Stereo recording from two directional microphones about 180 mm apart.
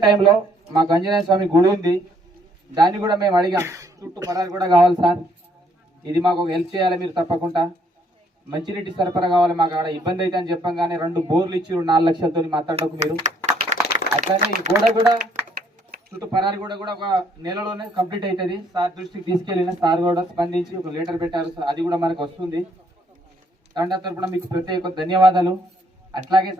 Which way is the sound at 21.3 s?
25° right (ahead or behind).